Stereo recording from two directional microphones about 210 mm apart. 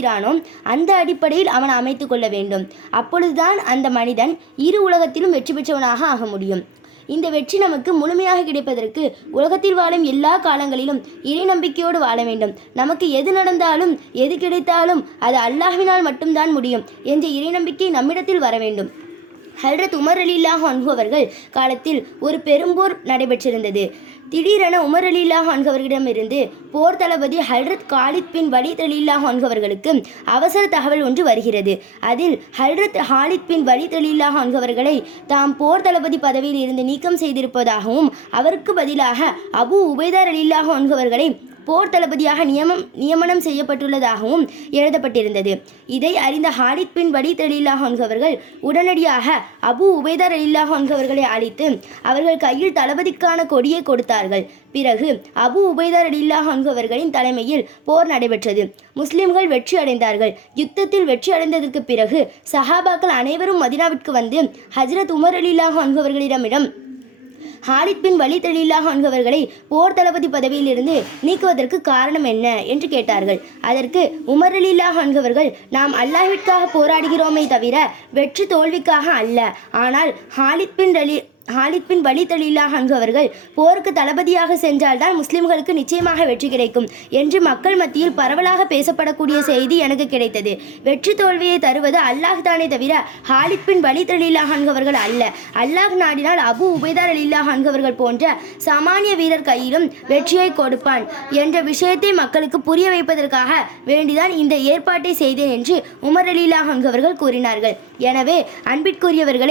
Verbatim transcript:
அந்த அடிப்படையில் அவன் அமைத்து கொள்ள வேண்டும். அப்பொழுதுதான் அந்த மனிதன் இரு உலகத்திலும் வெற்றி பெற்றவனாக ஆக முடியும். இந்த வெற்றி நமக்கு முழுமையாக கிடைப்பதற்கு உலகத்தில் வாழும் எல்லா காலங்களிலும் இறை நம்பிக்கையோடு வாழ வேண்டும். நமக்கு எது நடந்தாலும் எது கிடைத்தாலும் அது அல்லாஹ்வினால் மட்டும்தான் முடியும் என்ற இறை நம்பிக்கை நம்மிடத்தில் வர வேண்டும். ஹஜ்ரத் உமர் ரலியல்லாஹு அன்ஹு அவர்கள் காலத்தில் ஒரு பெரும்போர் நடைபெற்றிருந்தது. திடீரென உமர் ரலியல்லாஹு அன்ஹு அவர்களிடமிருந்து போர் தளபதி ஹஜ்ரத் காலித் பின் வலீத் ரலியல்லாஹு அன்ஹு அவர்களுக்கு அவசர தகவல் ஒன்று வருகிறது. அதில் ஹஜ்ரத் காலித் பின் வலீத் ரலியல்லாஹு அன்ஹு அவர்களை தாம் போர் தளபதி பதவியில் இருந்து நீக்கம் செய்திருப்பதாகவும் அவருக்கு பதிலாக அபு உபைதா ரலியல்லாஹு அன்ஹு அவர்களை போர் தளபதியாக நியமம் நியமனம் செய்யப்பட்டுள்ளதாகவும் எழுதப்பட்டிருந்தது. இதை அறிந்த ஹாலித் பின் வலீத் ரலியல்லாஹு அன்ஹு அவர்கள் உடனடியாக அபு உபைதா ரலியல்லாஹு அன்ஹு அவர்களை அழைத்து அவர்கள் கையில் தளபதிக்கான கொடியை கொடுத்தார்கள். பிறகு அபு உபைதா ரலியல்லாஹு அன்ஹு அவர்களின் தலைமையில் போர் நடைபெற்றது. முஸ்லிம்கள் வெற்றி அடைந்தார்கள். யுத்தத்தில் வெற்றி அடைந்ததற்கு பிறகு சஹாபாக்கள் அனைவரும் மதீனாவிற்கு வந்து ஹஜ்ரத் உமர் ரலியல்லாஹு அன்ஹு அவர்களிடமிடம் ஹாலித் பின் வலீத் ரலியல்லாஹு அன்ஹு அவர்களை போர் தளபதி பதவியிலிருந்து நீக்குவதற்கு காரணம் என்ன என்று கேட்டார்கள். அதற்கு உமர் ரலியல்லாஹு அன்ஹு அவர்கள், நாம் அல்லாஹ்விற்காக போராடுகிறோமே தவிர வெற்றி தோல்விக்காக அல்ல. ஆனால் ஹாலித் பின் ரலி ஹாலித் பின் வலீத் ரலியல்லாஹு அன்ஹு அவர்கள் போருக்கு தளபதியாக சென்றால்தான் முஸ்லிம்களுக்கு நிச்சயமாக வெற்றி கிடைக்கும் என்று மக்கள் மத்தியில் பரவலாக பேசப்படக்கூடிய செய்தி எனக்கு கிடைத்தது. வெற்றி தோல்வியை தருவது அல்லாஹ் தானே தவிர ஹாலித் பின் வலீத் ரலியல்லாஹு அன்ஹு அவர்கள் அல்ல. அல்லாஹ் நாடினால் அபு உபைதா ரலியல்லாஹு அன்ஹு அவர்கள் போன்ற சாமானிய வீரர் கையிலும் வெற்றியை கொடுப்பான் என்ற விஷயத்தை மக்களுக்கு புரிய வைப்பதற்காக வேண்டிதான் இந்த ஏற்பாட்டை செய்தேன் என்று உமர் ரலியல்லாஹு அன்ஹு அவர்கள் கூறினார்கள். எனவே அன்பிற்குரியவர்களை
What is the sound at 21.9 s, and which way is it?
A woman's voice, 30° right (ahead or behind).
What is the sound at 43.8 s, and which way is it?
A woman's voice, 30° right (ahead or behind).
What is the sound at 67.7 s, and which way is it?
A woman's voice, 30° right (ahead or behind).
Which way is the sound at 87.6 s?
35° right (ahead or behind).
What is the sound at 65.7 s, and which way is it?
A woman's voice, 25° right (ahead or behind).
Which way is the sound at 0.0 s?
30° right (ahead or behind).